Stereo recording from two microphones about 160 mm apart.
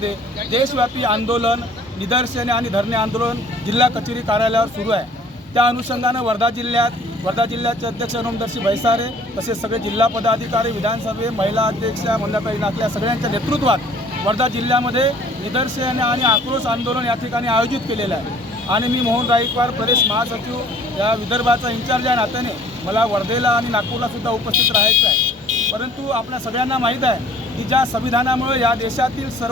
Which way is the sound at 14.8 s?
35° right (ahead or behind).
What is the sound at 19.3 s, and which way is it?
Speech, 30° right (ahead or behind).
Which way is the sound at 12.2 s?
25° right (ahead or behind).